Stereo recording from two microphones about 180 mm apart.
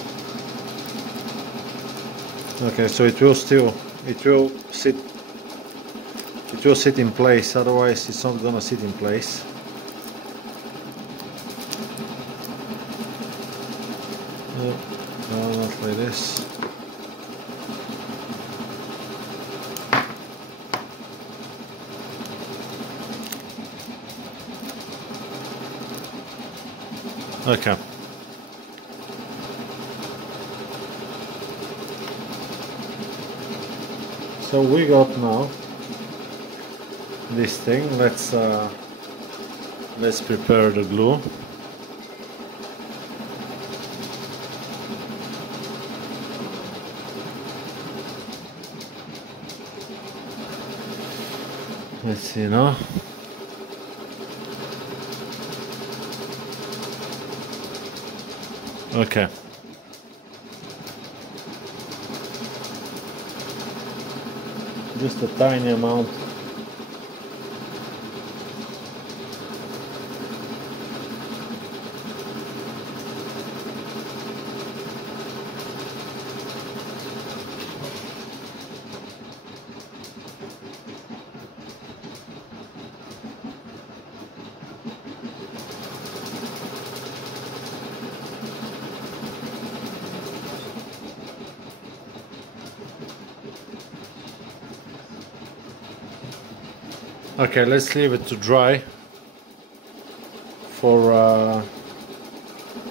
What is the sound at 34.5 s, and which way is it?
Speech, 45° right (ahead or behind).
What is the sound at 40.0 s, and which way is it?
Speech, 60° right (ahead or behind).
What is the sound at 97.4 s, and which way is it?
Speech, 65° right (ahead or behind).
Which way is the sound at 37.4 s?
65° right (ahead or behind).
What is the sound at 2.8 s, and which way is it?
Speech, 60° right (ahead or behind).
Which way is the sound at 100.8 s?
65° right (ahead or behind).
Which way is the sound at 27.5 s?
55° right (ahead or behind).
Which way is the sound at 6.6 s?
65° right (ahead or behind).